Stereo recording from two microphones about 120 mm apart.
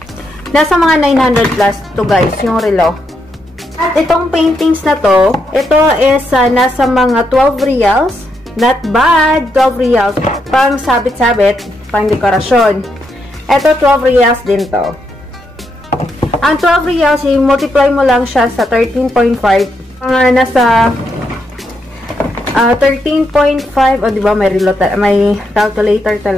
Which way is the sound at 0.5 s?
Centre (ahead or behind).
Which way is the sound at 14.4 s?
Centre (ahead or behind).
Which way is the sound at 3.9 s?
Centre (ahead or behind).